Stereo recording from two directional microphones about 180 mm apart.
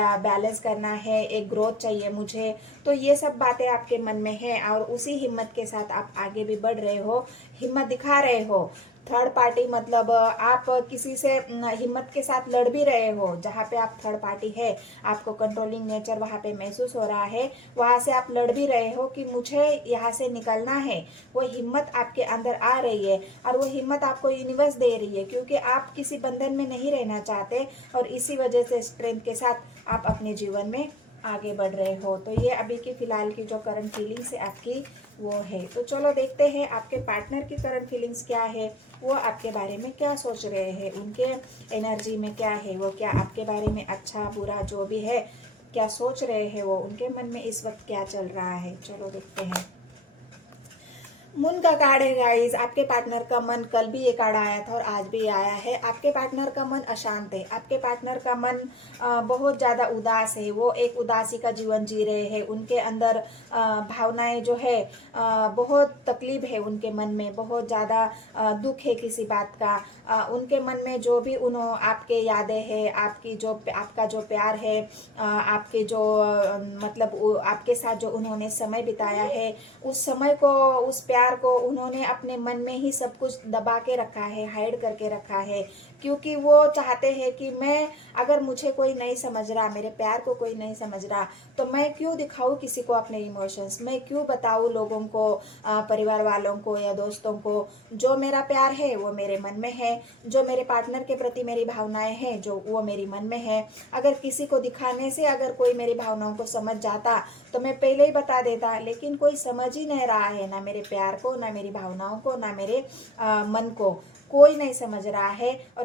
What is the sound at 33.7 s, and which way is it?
A woman's voice, 35° left (ahead or behind).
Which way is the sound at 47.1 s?
40° left (ahead or behind).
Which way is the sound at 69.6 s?
35° left (ahead or behind).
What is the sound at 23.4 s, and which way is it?
A woman's voice, 35° left (ahead or behind).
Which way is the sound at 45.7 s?
35° left (ahead or behind).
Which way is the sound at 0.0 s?
35° left (ahead or behind).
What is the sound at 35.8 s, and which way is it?
A woman's voice, 30° left (ahead or behind).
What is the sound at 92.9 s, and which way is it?
A woman's voice, 30° left (ahead or behind).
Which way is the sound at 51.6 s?
35° left (ahead or behind).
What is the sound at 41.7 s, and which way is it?
A woman's voice, 35° left (ahead or behind).